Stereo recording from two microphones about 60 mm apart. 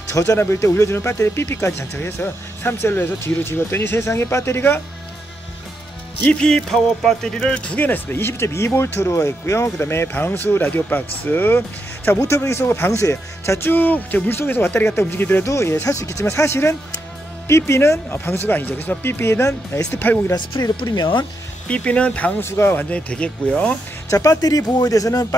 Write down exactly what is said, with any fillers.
저전압일 때 올려주는 배터리 삐삐까지 장착해서 삼 셀로 해서 뒤로 집었더니 세상에 배터리가 이피 파워 배터리를 두 개 냈습니다. 이십이 점 이 볼트로 했고요. 그 다음에 방수 라디오 박스. 자, 모터 브레이크 쏘고 방수예요. 자, 쭉 물속에서 왔다리 갔다 움직이더라도 예, 살 수 있겠지만 사실은 삐삐는 어, 방수가 아니죠. 그래서 삐삐는 에스 티 팔십이라는 스프레이를 뿌리면 삐삐는 방수가 완전히 되겠고요. 자, 배터리 보호에 대해서는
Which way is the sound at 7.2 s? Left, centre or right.
Centre.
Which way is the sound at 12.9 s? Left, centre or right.
Left.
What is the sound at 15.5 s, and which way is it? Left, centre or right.
Speech, left.